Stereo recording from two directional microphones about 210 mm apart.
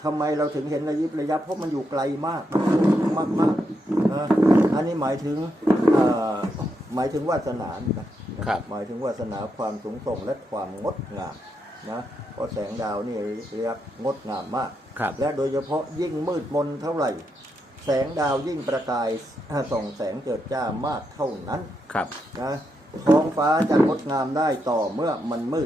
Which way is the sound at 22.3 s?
15° right (ahead or behind).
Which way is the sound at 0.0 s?
15° right (ahead or behind).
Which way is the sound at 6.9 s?
15° right (ahead or behind).